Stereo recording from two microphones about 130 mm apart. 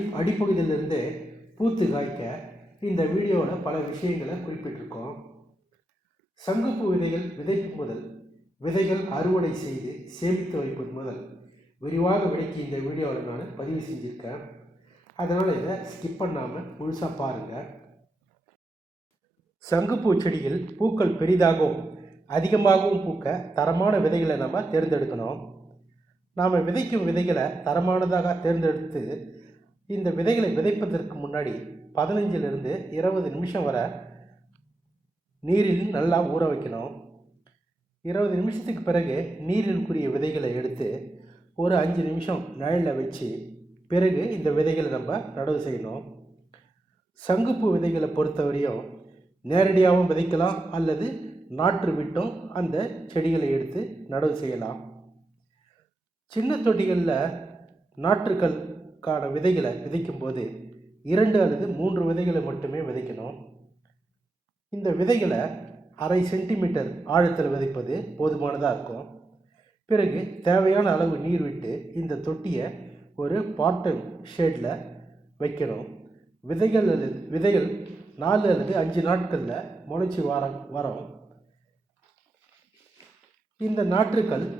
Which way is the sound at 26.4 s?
30° left (ahead or behind).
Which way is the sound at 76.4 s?
35° left (ahead or behind).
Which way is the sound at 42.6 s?
40° left (ahead or behind).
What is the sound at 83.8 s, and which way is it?
Speech, 45° left (ahead or behind).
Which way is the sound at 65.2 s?
5° left (ahead or behind).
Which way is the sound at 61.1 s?
35° left (ahead or behind).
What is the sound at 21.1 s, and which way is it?
A man's voice, 30° left (ahead or behind).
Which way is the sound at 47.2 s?
40° left (ahead or behind).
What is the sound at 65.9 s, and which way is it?
A man's voice, 35° left (ahead or behind).